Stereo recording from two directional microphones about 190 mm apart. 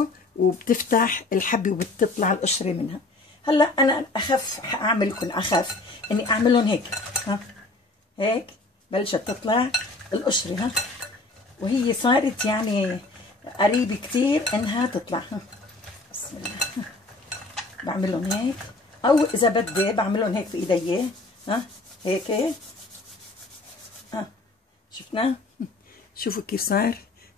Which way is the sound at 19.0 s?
25° left (ahead or behind).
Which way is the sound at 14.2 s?
25° left (ahead or behind).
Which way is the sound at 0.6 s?
50° left (ahead or behind).